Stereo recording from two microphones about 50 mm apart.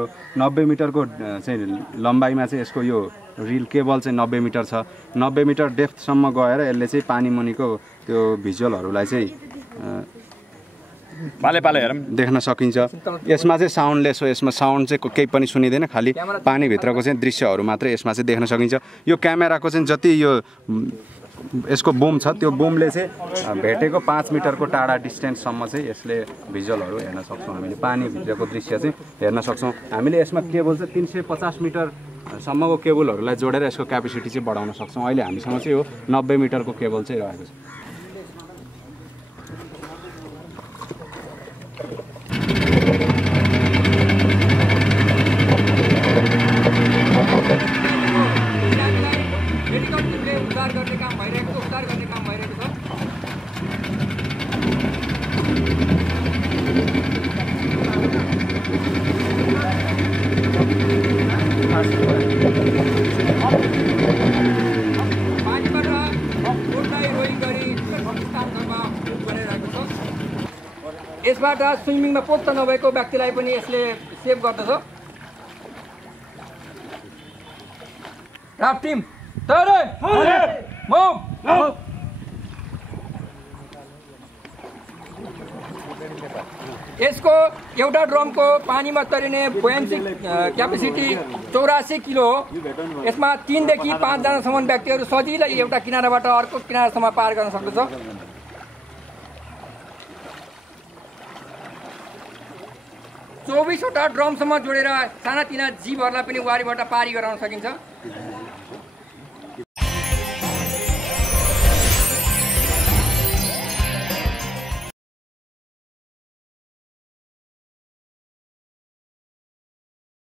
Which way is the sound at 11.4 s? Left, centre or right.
Centre.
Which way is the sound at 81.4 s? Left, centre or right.
Centre.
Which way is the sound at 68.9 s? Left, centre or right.
Centre.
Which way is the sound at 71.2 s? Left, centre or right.
Right.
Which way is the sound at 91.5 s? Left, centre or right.
Right.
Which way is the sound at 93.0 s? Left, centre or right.
Right.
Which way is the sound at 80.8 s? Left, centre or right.
Centre.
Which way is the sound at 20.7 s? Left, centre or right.
Right.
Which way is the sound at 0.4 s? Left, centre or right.
Centre.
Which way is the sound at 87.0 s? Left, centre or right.
Right.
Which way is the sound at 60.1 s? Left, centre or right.
Centre.